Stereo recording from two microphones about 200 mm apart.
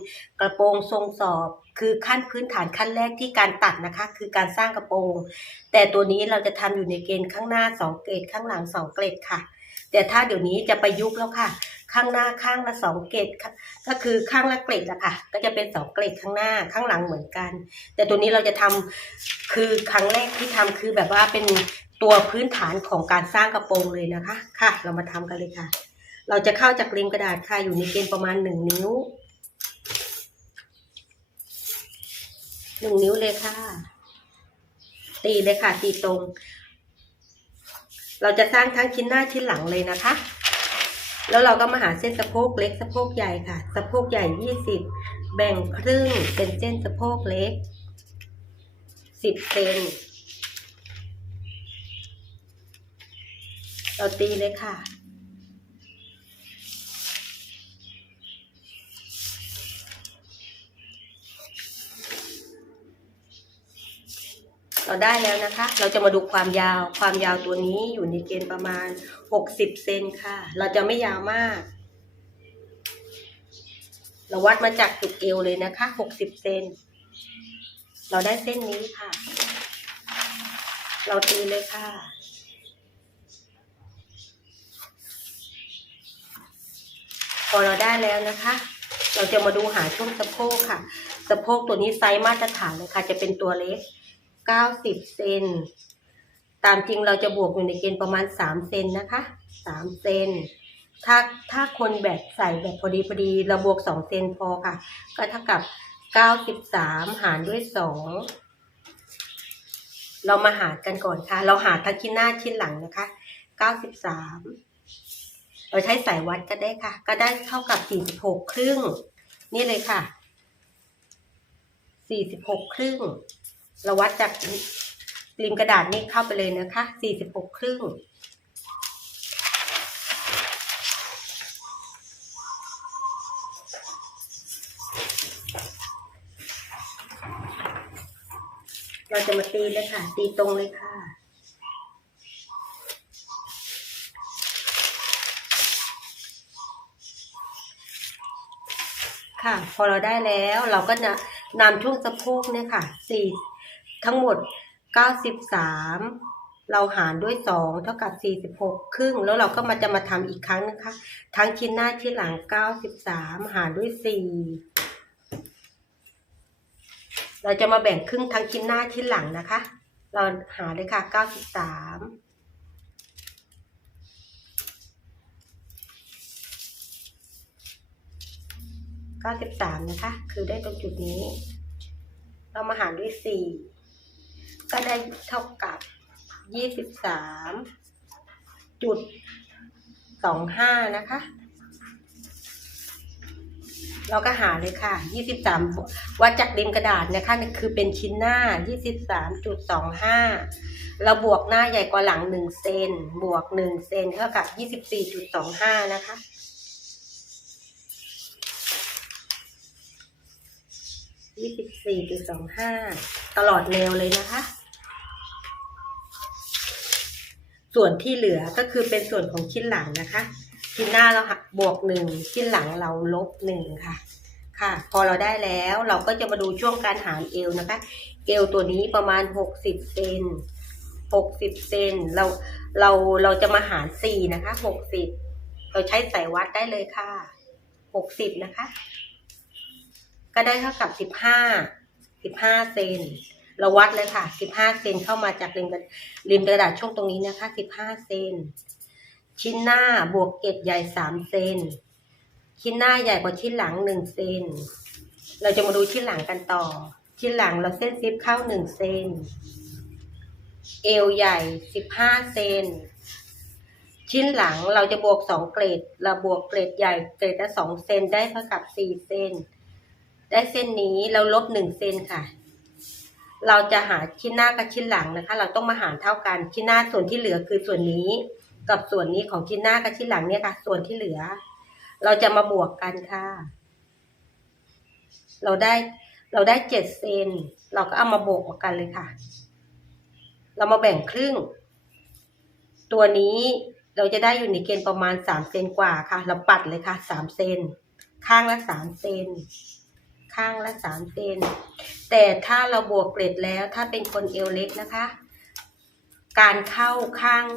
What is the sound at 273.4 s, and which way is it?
A woman's voice, 5° left (ahead or behind).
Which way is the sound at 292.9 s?
5° left (ahead or behind).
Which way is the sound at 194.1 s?
10° left (ahead or behind).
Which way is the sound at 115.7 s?
5° left (ahead or behind).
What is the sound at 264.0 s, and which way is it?
Speech, 5° left (ahead or behind).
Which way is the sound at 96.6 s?
10° left (ahead or behind).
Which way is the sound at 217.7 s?
5° left (ahead or behind).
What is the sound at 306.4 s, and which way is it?
Speech, 5° left (ahead or behind).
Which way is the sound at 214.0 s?
5° left (ahead or behind).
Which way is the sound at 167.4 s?
5° left (ahead or behind).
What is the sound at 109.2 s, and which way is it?
Music, 25° right (ahead or behind).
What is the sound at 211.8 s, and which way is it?
A woman's voice, centre (ahead or behind).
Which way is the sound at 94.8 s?
10° left (ahead or behind).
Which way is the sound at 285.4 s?
Centre (ahead or behind).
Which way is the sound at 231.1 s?
5° left (ahead or behind).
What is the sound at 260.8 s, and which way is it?
A woman's voice, 5° left (ahead or behind).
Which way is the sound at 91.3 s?
10° left (ahead or behind).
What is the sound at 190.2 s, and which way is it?
Speech, 10° left (ahead or behind).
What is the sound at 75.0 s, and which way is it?
Speech, centre (ahead or behind).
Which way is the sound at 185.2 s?
5° left (ahead or behind).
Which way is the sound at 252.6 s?
5° left (ahead or behind).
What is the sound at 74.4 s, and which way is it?
Speech, 15° left (ahead or behind).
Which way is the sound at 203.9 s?
10° left (ahead or behind).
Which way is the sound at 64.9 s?
5° left (ahead or behind).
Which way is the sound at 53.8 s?
5° left (ahead or behind).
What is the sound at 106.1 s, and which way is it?
A woman's voice, 10° left (ahead or behind).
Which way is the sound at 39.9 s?
5° left (ahead or behind).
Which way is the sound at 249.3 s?
5° left (ahead or behind).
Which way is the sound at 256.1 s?
10° left (ahead or behind).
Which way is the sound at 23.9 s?
5° left (ahead or behind).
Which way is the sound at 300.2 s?
5° left (ahead or behind).